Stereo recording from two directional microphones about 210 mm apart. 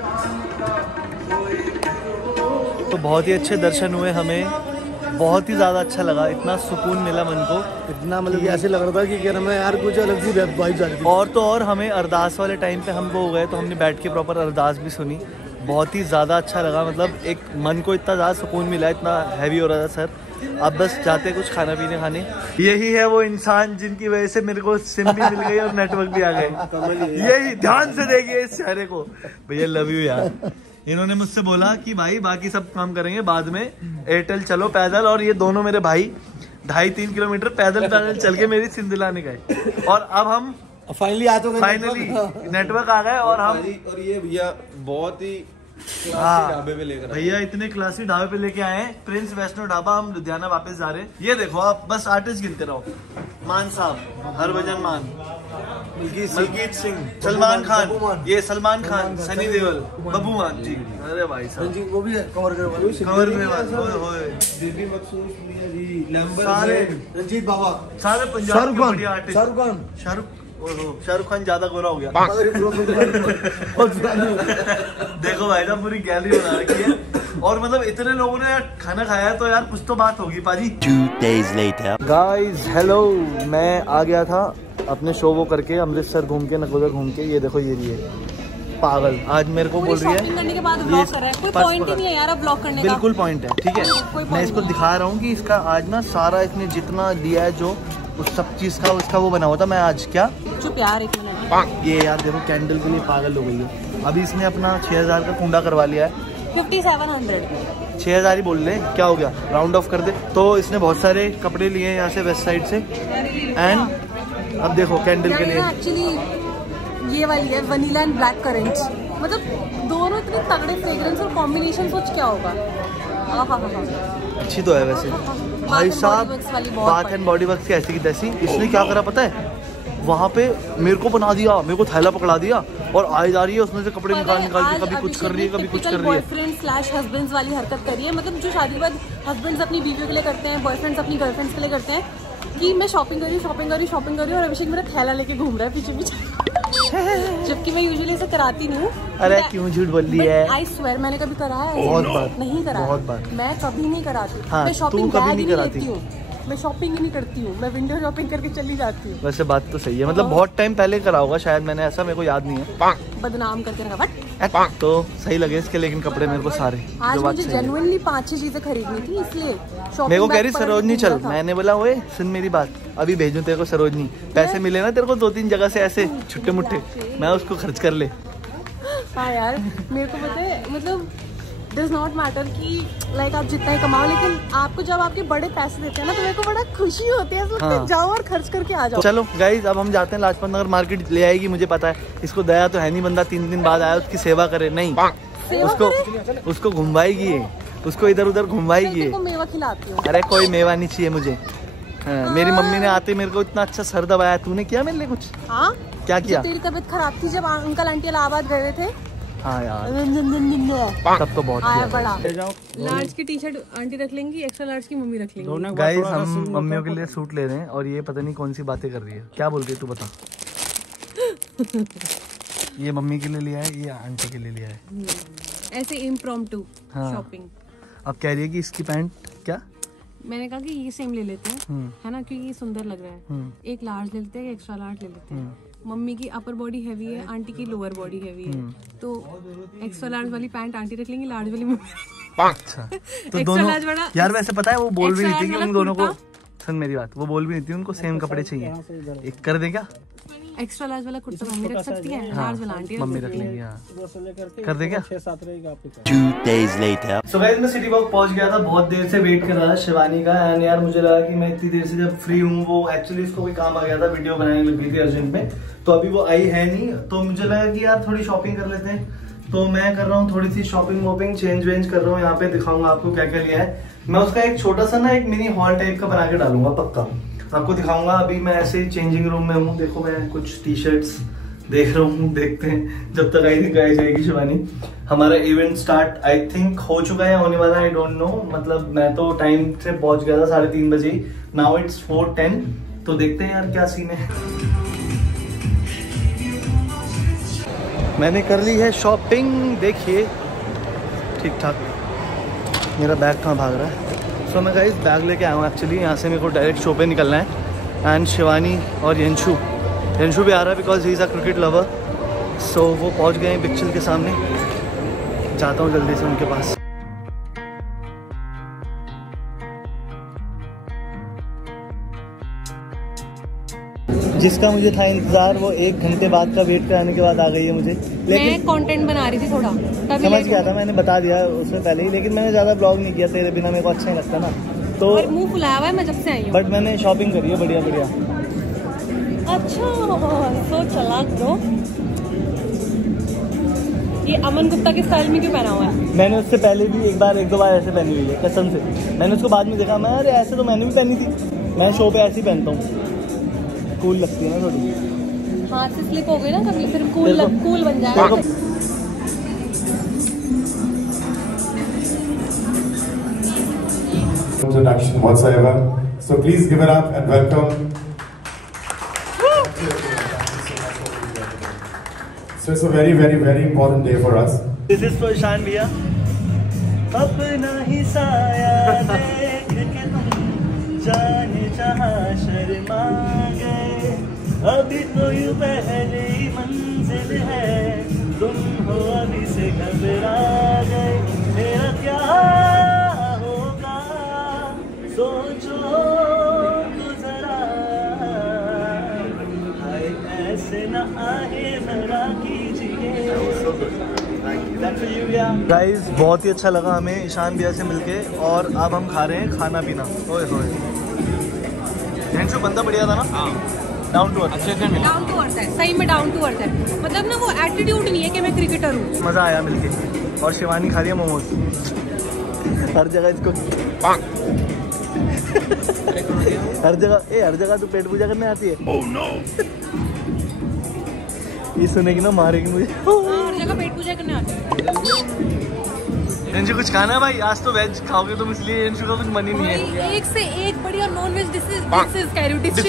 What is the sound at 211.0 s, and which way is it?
Speech, 5° left (ahead or behind).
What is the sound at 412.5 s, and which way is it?
Speech, centre (ahead or behind).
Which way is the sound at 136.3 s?
25° left (ahead or behind).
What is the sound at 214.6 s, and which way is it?
Speech, 45° right (ahead or behind).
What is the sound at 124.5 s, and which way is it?
A man's voice, centre (ahead or behind).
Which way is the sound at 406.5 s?
5° left (ahead or behind).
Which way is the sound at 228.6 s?
Centre (ahead or behind).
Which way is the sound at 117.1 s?
15° left (ahead or behind).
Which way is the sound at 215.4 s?
Centre (ahead or behind).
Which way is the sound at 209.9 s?
20° left (ahead or behind).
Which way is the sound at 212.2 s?
Centre (ahead or behind).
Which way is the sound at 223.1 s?
Centre (ahead or behind).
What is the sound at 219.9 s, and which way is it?
Crumpling, centre (ahead or behind).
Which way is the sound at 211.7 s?
20° left (ahead or behind).